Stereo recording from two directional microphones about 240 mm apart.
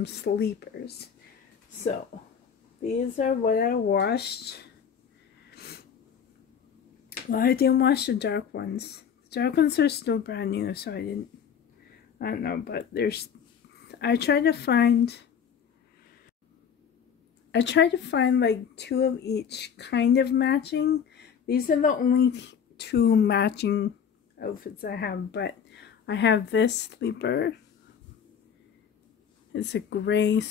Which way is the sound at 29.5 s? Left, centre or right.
Left.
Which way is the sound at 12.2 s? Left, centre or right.
Left.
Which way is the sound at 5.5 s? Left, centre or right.
Left.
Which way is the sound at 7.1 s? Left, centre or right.
Left.